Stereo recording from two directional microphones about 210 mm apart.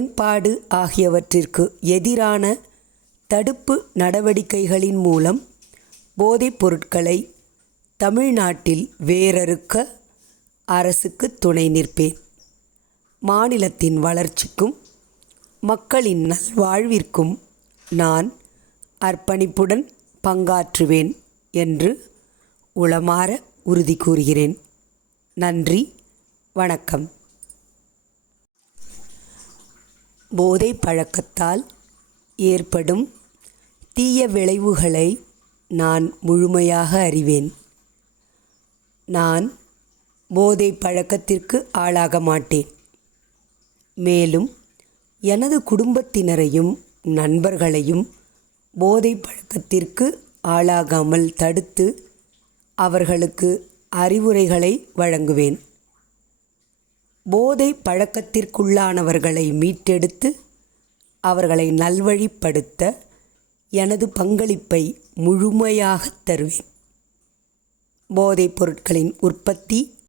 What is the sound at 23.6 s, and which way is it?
Speech, 45° right (ahead or behind).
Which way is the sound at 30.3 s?
40° right (ahead or behind).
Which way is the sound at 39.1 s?
45° right (ahead or behind).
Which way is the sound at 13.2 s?
50° right (ahead or behind).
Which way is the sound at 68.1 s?
45° right (ahead or behind).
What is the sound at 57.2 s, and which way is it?
Speech, 45° right (ahead or behind).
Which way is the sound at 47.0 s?
45° right (ahead or behind).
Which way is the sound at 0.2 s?
50° right (ahead or behind).